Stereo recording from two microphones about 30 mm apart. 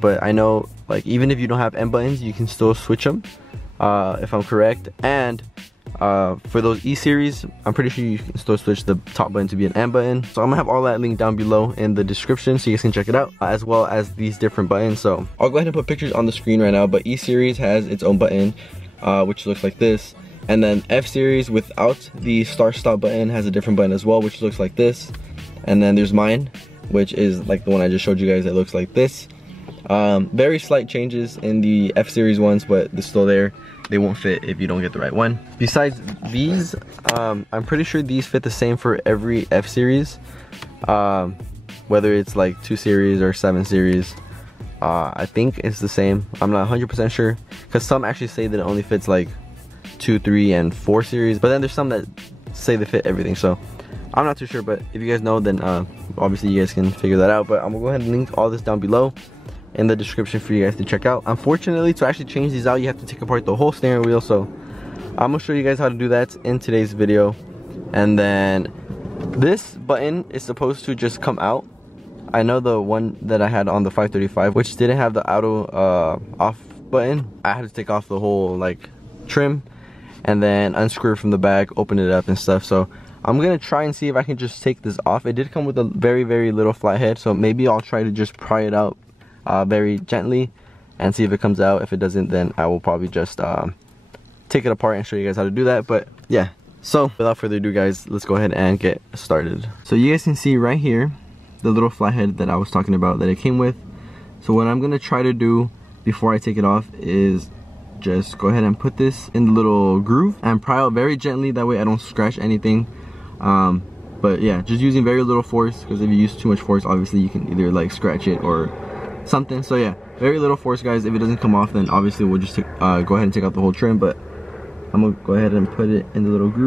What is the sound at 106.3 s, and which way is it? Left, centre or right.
Speech, centre.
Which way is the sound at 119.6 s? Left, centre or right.
Centre.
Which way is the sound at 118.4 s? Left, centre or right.
Centre.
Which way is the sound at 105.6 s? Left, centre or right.
Centre.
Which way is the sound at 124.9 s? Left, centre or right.
Centre.